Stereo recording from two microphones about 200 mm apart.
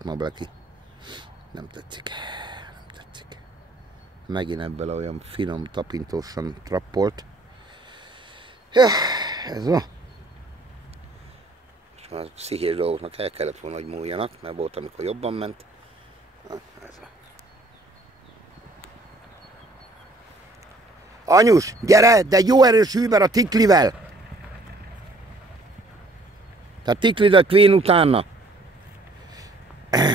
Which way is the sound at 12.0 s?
30° right (ahead or behind).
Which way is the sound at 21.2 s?
15° right (ahead or behind).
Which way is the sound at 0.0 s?
20° right (ahead or behind).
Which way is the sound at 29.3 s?
20° right (ahead or behind).